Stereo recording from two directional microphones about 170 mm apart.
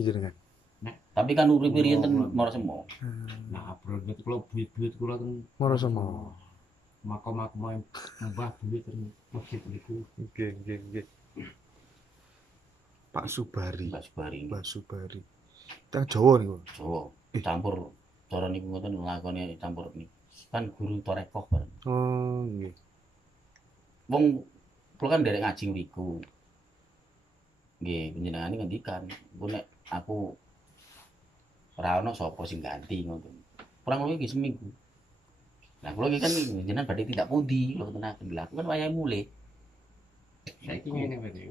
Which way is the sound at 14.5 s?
20° right (ahead or behind).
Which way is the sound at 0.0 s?
25° left (ahead or behind).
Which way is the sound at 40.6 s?
10° left (ahead or behind).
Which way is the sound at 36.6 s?
Centre (ahead or behind).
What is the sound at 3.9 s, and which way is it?
Speech, 15° left (ahead or behind).